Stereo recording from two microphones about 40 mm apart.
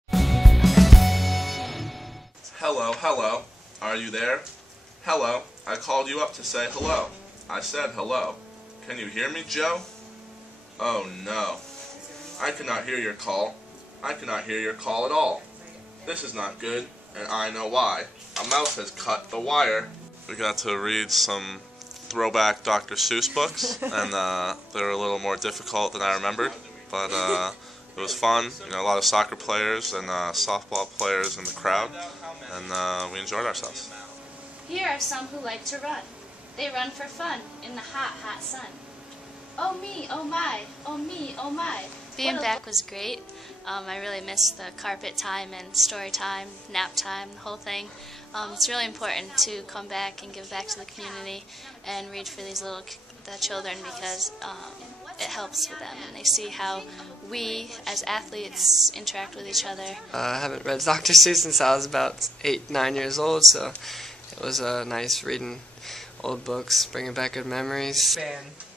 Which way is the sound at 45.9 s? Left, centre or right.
Centre.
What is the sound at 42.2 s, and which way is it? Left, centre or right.
A woman's voice, centre.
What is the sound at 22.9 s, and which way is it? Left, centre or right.
Speech, centre.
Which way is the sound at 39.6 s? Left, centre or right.
Centre.